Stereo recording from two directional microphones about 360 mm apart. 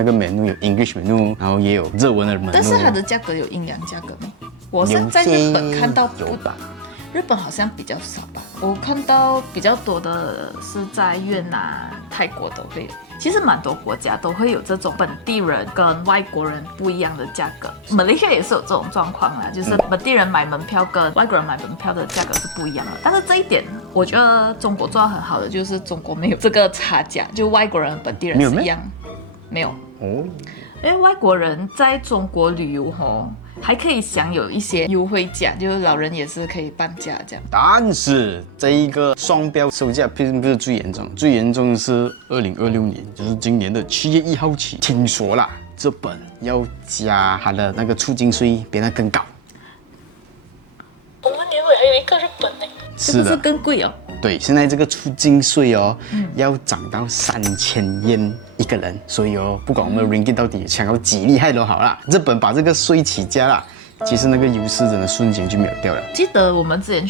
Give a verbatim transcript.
那个 menu 有 English menu， 然后也有日文的 menu。但是它的价格有阴阳价格吗？我是在日本看到有吧，日本好像比较少吧。我看到比较多的是在越南、泰国都会有。其实蛮多国家都会有这种本地人跟外国人不一样的价格，马来西亚也是有这种状况啦，就是本地人买门票跟外国人买门票的价格是不一样的。但是这一点，我觉得中国做到很好的就是中国没有这个差价，就外国人本地人是一样，没有哦，因为外国人在中国旅游吼。还可以享有一些优惠价，就是老人也是可以半价这样。但是这一个双标收价并不是最严重，最严重的是二零二六年，就是今年的七月一号起，听说啦，日本要加它的那个出境税，变得更高。我们年尾还有一个日本呢，是的，是不是更贵哦？对，现在这个出境税哦，嗯、要涨到三千yen一个人，所以哦，不管我们的 ringgit 到底抢到几厉害都好啦，日本把这个税起加啦，其实那个优势真的瞬间就没有掉了。记得我们之前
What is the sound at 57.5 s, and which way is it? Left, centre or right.
Speech, right.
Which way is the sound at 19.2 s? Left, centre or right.
Left.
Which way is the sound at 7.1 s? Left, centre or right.
Left.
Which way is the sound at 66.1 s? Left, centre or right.
Left.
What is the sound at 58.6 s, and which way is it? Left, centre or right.
Speech, right.